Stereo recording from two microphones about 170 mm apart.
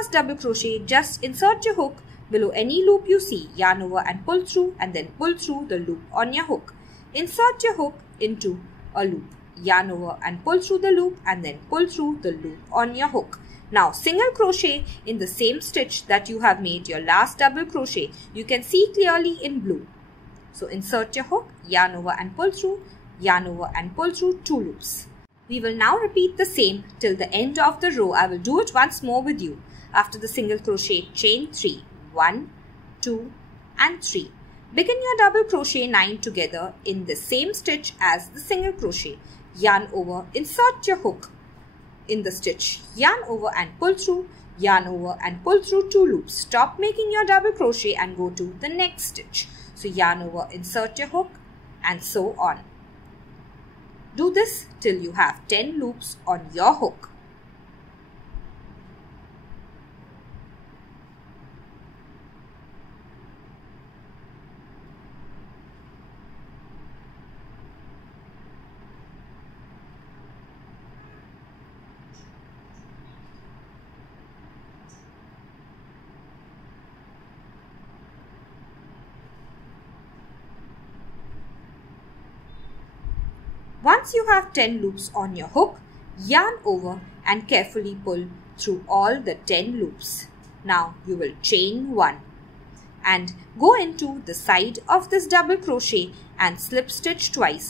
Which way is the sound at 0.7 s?
15° left (ahead or behind).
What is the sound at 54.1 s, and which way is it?
A woman's voice, 15° left (ahead or behind).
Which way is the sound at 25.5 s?
15° left (ahead or behind).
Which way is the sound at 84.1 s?
15° left (ahead or behind).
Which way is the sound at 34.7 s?
15° left (ahead or behind).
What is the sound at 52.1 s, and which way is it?
A woman's voice, 15° left (ahead or behind).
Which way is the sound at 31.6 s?
15° left (ahead or behind).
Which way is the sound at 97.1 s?
65° left (ahead or behind).